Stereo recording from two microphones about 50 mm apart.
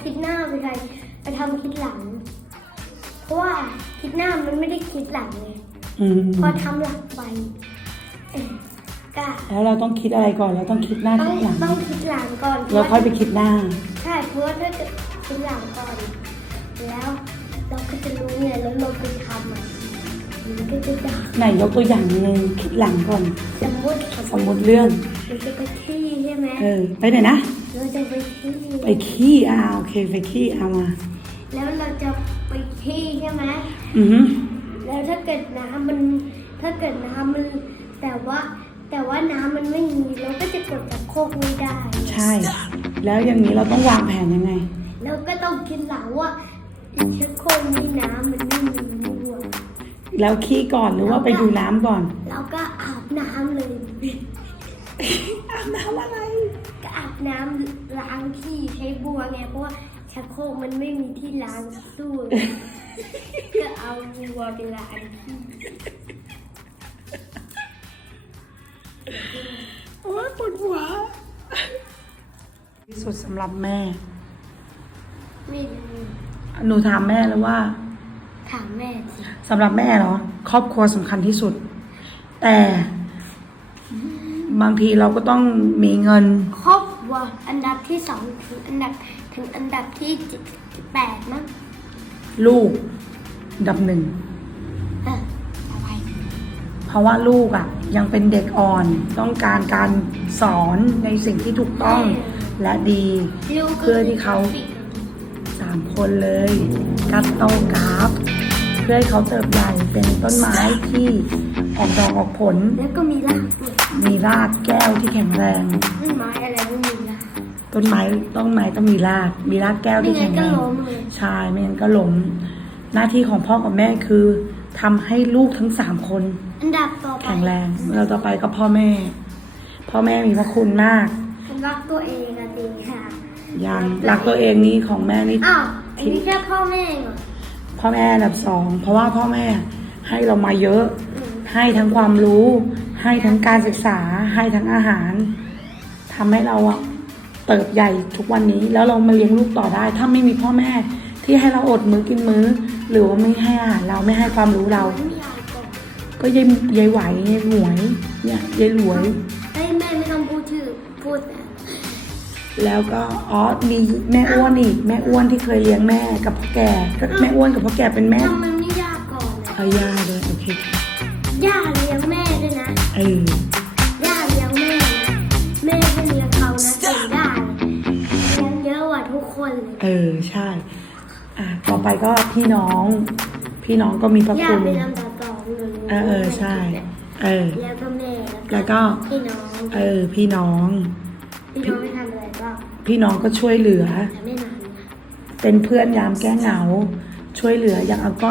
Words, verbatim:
คิดหน้าไปใครไปทำคิดหลังเพราะว่าคิดหน้ามันไม่ได้คิดหลังไงพอทำหลังไปแล้วเราต้องคิดอะไรก่อนเราต้องคิดหน้าคิดหลังต้องคิดหลังก่อนแล้วค่อยไปคิดหน้าใช่เพราะว่าถ้าจะคิดหลังก่อนแล้วเราก็จะรู้ไงแล้วเราไปทำมันมันก็จะได้ไหนยกตัวอย่างหนึ่งคิดหลังก่อนสมมติสมมติเรื่องเราจะไปขี้ใช่ไหมเออไปไหนนะเราจะไปขี้ไปขี้อ่าโอเคไปขี้เอามาแล้วเราจะไปขี้ใช่ไหมอือฮึแล้วถ้าเกิดน้ำมันถ้าเกิดน้ำมันแต่ว่าแต่ว่าน้ำมันไม่มีเราก็จะกดจากโคกไม่ได้ใช่แล้วอย่างนี้เราต้องวางแผนยังไงเราก็ต้องคิดหลังว่าชักโครกมีน้ำมันไม่มีด้วยแล้วขี้ก่อนหรือว่าไปดูน้ำก่อนเราก็อาบน้ำเลยอาบน้ำอะไรก็อาบน้ำล้างขี้ใช้บัวไงเพราะว่าชักโครกมันไม่มีที่ล้างสู้ก็เอาบัวไปล้างขี้โอ้ยปวดหัวที่สุดสำหรับแม่ไม่หนูถามแม่แล้วว่าถามแม่สิสำหรับแม่เนาะครอบครัวสำคัญที่สุดแต่บางทีเราก็ต้องมีเงินครอบครัวอันดับที่สองถึงอันดับถึงอันดับที่แปดมั้งลูกอันดับหนึ่งอะไรเพราะว่าลูกอ่ะยังเป็นเด็กอ่อนต้องการการสอนในสิ่งที่ถูกต้องและดีเพื่อที่เขาสามคนเลยกัดโตกราฟเพื่อให้เขาเติบใหญ่เป็นต้นไม้ที่ออกดอกออกผลแล้วก็มีรากมีรากแก้วที่แข็งแรงต้นไม้อะไรไม่มีรากต้นไม้ต้นไม้ต้องมีรากมีรากแก้วที่แข็งแรงใช่ไม่งั้นก็ล้มหน้าที่ของพ่อกับแม่คือทำให้ลูกทั้งสามคนอันดับต่อไปแข็งแรงเราต่อไปก็พ่อแม่พ่อแม่มีพระคุณมากรักตัวเองอะดีค่ะยังรักตัวเองนี่ของแม่นี่อ้าวอันนี้แค่พ่อแม่เหรอพ่อแม่อันดับสองเพราะว่าพ่อแม่ให้เรามาเยอะให้ทั้งความรู้ให้ทั้งการศึกษาให้ทั้งอาหารทำให้เราอะเติบใหญ่ทุกวันนี้แล้วเรามาเลี้ยงลูกต่อได้ถ้าไม่มีพ่อแม่ที่ให้เราอดมื้อกินมื้อหรือว่าไม่ให้อาหารเราไม่ให้ความรู้เราก็ยายยายไหวยายหวยเนี่ยยายหลวยไอ้แม่ไม่ต้องพูดชื่อพูดแล้วก็อ๋อมีแม่อ้วนอีกแม่อ้วนที่เคยเลี้ยงแม่กับพ่อแก่ก็แม่อ้วนกับพ่อแก่เป็นแม่ทำไมไม่ย่าก่อนเอาย่าเลยโอเคย่าเลี้ยงแม่ด้วยนะเออย่าเลี้ยงแม่นะแม่ก็เลี้ยงเขานะเก่งได้เลี้ยงเยอะกว่าทุกคนเลยเออใช่อ่ะต่อไปก็พี่น้องพี่น้องก็มีพระคุณย่าเป็นลำดับสองเลยเออเออใช่เออแล้วก็แม่แล้วก็พี่น้องเออพี่น้องพี่น้องไม่ทำอะไรบ้างพี่น้องก็ช่วยเหลือเป็นเพื่อนยามแก้เหงาช่วยเหลืออย่างเอาก้อน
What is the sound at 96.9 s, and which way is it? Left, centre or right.
A woman's voice, right.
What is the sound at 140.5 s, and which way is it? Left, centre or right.
A woman's voice, right.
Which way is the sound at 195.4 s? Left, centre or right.
Right.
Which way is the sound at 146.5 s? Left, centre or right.
Centre.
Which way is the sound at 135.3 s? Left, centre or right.
Right.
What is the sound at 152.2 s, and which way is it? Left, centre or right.
Speech, centre.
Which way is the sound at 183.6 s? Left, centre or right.
Right.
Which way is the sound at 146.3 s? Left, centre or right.
Right.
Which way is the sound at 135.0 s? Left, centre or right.
Centre.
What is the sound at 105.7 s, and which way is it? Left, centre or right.
Speech, centre.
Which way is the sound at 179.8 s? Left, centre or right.
Centre.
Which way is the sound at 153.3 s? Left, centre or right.
Right.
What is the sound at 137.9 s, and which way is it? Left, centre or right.
A woman's voice, right.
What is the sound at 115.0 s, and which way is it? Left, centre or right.
A woman's voice, right.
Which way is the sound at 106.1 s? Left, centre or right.
Right.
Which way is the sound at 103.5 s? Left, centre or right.
Right.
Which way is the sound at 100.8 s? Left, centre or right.
Right.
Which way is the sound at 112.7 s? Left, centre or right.
Right.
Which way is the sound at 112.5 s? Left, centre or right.
Right.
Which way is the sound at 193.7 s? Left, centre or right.
Right.